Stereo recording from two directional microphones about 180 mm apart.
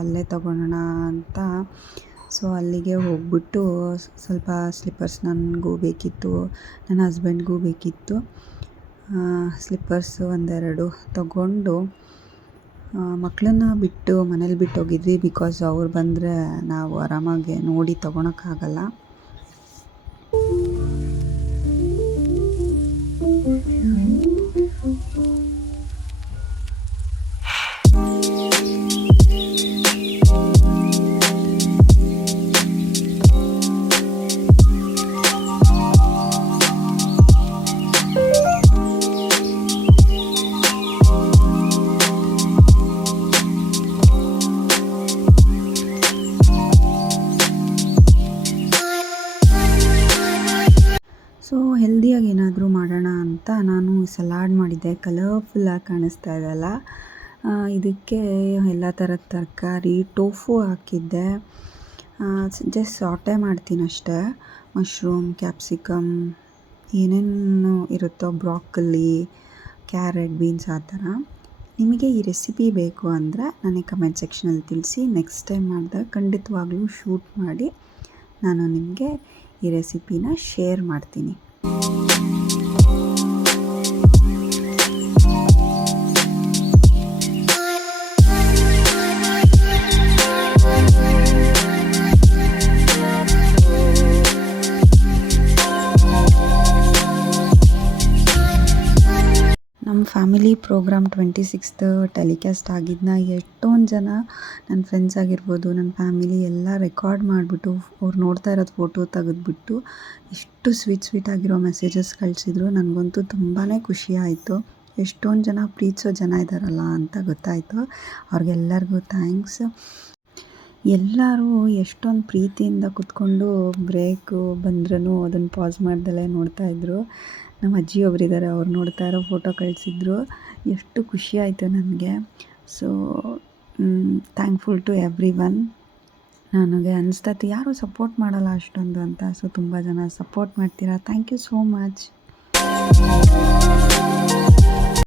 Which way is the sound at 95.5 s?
Centre (ahead or behind).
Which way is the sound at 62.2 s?
15° right (ahead or behind).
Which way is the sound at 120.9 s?
25° right (ahead or behind).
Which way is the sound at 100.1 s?
35° right (ahead or behind).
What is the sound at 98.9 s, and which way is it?
Music, centre (ahead or behind).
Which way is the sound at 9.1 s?
15° right (ahead or behind).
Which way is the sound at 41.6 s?
Centre (ahead or behind).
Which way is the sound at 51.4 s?
15° right (ahead or behind).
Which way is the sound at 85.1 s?
Centre (ahead or behind).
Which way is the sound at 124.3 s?
25° right (ahead or behind).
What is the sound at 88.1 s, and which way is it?
Music, centre (ahead or behind).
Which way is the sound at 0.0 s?
20° right (ahead or behind).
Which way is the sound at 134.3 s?
25° right (ahead or behind).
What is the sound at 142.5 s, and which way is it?
Music, centre (ahead or behind).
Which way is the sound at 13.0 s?
15° right (ahead or behind).